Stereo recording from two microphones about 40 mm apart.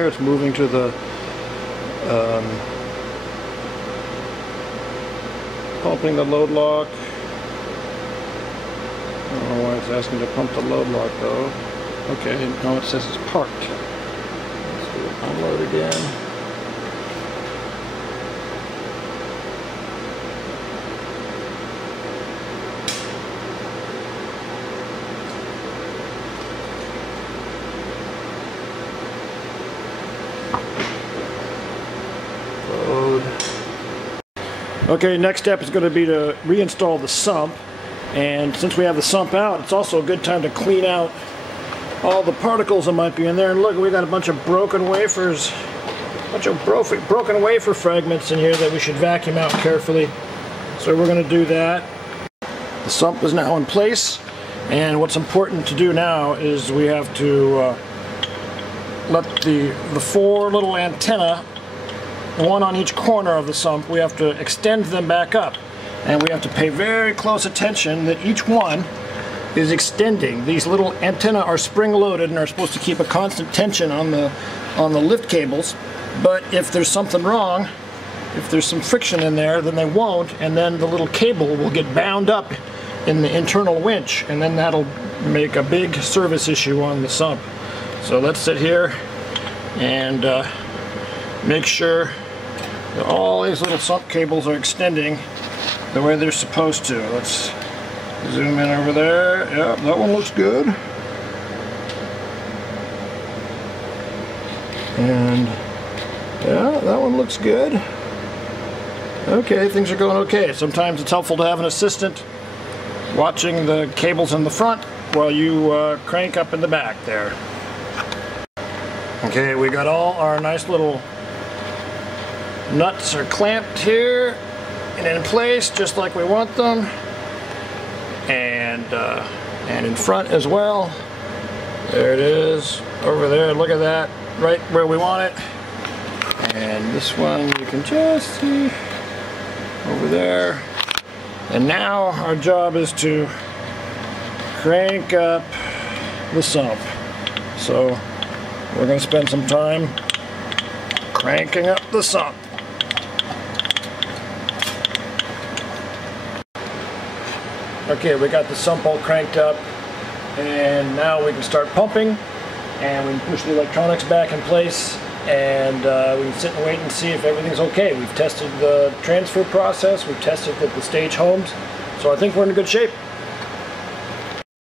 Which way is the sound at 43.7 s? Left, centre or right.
Centre.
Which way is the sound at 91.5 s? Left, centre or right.
Centre.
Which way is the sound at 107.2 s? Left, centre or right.
Centre.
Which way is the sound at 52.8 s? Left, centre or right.
Centre.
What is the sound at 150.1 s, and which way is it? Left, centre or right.
Mechanisms, centre.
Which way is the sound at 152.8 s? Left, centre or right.
Centre.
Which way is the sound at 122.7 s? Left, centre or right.
Centre.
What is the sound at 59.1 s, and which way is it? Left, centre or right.
Speech, centre.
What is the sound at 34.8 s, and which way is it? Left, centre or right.
Speech, centre.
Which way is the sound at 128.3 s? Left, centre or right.
Centre.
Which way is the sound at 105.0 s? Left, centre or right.
Centre.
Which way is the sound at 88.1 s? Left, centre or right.
Centre.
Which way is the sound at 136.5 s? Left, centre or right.
Centre.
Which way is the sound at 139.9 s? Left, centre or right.
Centre.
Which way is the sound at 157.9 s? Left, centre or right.
Centre.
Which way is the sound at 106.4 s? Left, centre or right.
Centre.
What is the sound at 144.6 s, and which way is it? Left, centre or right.
A man's voice, centre.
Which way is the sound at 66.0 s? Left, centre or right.
Centre.